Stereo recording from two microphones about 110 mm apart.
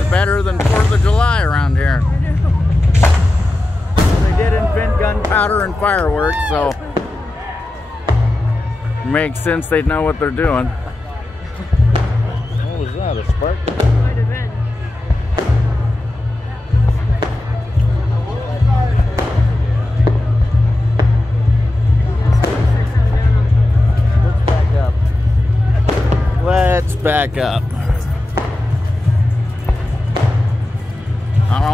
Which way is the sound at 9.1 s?
15° left (ahead or behind).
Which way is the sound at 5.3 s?
15° left (ahead or behind).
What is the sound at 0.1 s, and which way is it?
Music, 10° left (ahead or behind).